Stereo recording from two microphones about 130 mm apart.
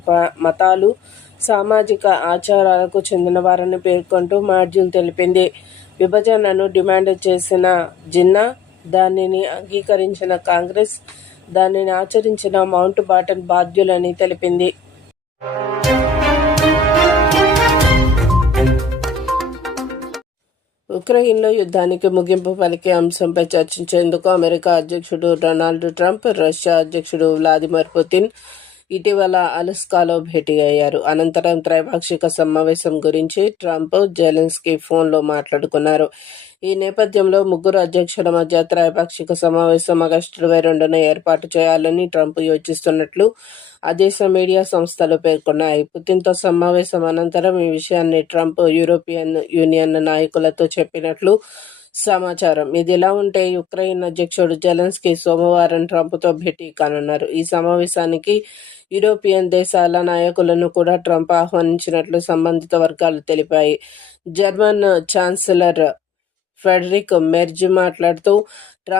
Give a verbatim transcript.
మతాలు సామాజిక ఆచారాలకు చెందినవారని పేర్కొంటూ మాడ్యూల్ తెలిపింది. విభజనను డిమాండ్ చేసిన జిన్నా దానిని అంగీకరించిన కాంగ్రెస్ దానిని ఆచరించిన మౌంట్ బాటన్ బాధ్యులని తెలిపింది. ఉక్రెయిన్లో యుద్ధానికి ముగింపు పలికే అంశంపై చర్చించేందుకు అమెరికా అధ్యక్షుడు డొనాల్డ్ ట్రంప్, రష్యా అధ్యక్షుడు వ్లాదిమిర్ పుతిన్ ఇటీవల అలస్కాలో భేటీ అయ్యారు. అనంతరం త్రైపాక్షిక సమావేశం గురించి ట్రంప్, జెలెన్స్కీ ఫోన్లో మాట్లాడుకున్నారు. ఈ నేపథ్యంలో ముగ్గురు అధ్యక్షుల మధ్య త్రైపాక్షిక సమావేశం ఆగస్టు ఇరవై రెండున ఏర్పాటు చేయాలని ట్రంప్ యోచిస్తున్నట్లు ఆ దేశ మీడియా సంస్థలు పేర్కొన్నాయి. పుతిన్తో సమావేశం అనంతరం ఈ విషయాన్ని ట్రంప్ యూరోపియన్ యూనియన్ నాయకులతో చెప్పినట్లు సమాచారం. ఇదిలా ఉంటే ఉక్రెయిన్ అధ్యక్షుడు జెలెన్స్కీ సోమవారం ట్రంప్తో భేటీ కానున్నారు. ఈ సమావేశానికి యూరోపియన్ దేశాల నాయకులను కూడా ట్రంప్ ఆహ్వానించినట్లు సంబంధిత వర్గాలు తెలిపాయి. జర్మన్ ఛాన్సలర్ ఫెడరిక్ మెర్జ్ మాట్లాడుతూ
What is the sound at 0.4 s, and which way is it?
Speech, 20° left (ahead or behind).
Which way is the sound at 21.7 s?
15° left (ahead or behind).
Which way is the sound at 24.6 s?
20° left (ahead or behind).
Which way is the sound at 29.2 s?
45° right (ahead or behind).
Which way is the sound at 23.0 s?
20° left (ahead or behind).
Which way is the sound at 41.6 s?
45° right (ahead or behind).